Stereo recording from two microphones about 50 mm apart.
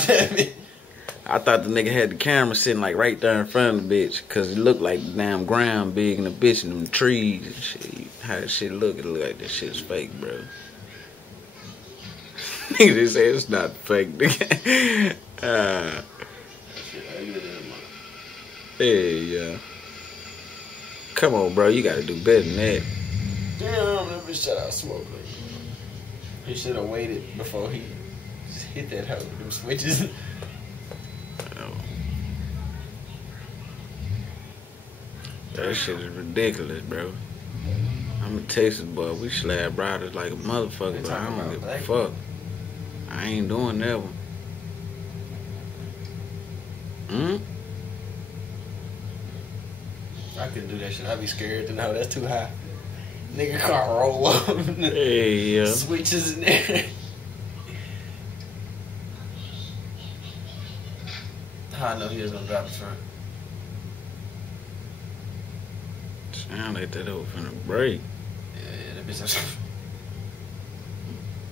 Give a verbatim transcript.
Damn it. I thought the nigga had the camera sitting like right there in front of the bitch, cause it looked like the damn ground big and the bitch in them trees and shit. How that shit look, it look like this shit's fake, bro. Nigga just say it's not fake, nigga. uh, hey, yeah. Come on, bro, you gotta do better than that. Damn, that bitch shut out smoke. He should have waited before he hit that hoe with them switches. That shit is ridiculous, bro. I'm a Texas boy. We slab riders like a motherfucker, but I don't give a fuck. I ain't doing that one. Hmm? I couldn't do that shit. I'd be scared to know that's too high. Nigga car roll up. Hey, yeah. Switches in there. How I know he was gonna drop his front? Sound like that over finna break. Yeah, yeah, that bitch.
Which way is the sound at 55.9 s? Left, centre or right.
Right.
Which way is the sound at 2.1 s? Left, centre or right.
Centre.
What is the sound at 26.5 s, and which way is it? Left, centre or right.
Speech, right.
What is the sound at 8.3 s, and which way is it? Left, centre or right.
Speech, centre.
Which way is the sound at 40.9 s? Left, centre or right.
Centre.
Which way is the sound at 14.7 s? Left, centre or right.
Centre.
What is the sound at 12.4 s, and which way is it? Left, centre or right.
Chuckle, centre.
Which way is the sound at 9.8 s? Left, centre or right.
Centre.